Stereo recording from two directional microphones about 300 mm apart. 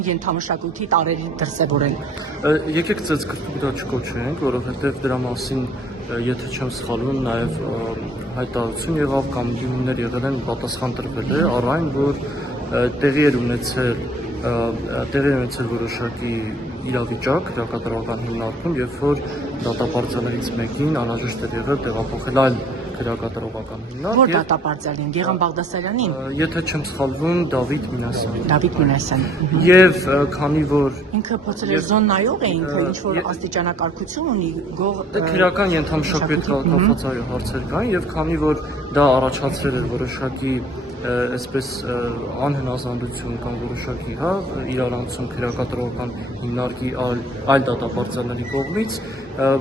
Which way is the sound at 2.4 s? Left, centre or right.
Centre.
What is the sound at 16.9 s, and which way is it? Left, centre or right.
A man's voice, centre.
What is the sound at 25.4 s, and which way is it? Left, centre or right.
Speech, right.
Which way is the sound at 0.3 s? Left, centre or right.
Right.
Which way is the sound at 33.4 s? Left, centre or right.
Right.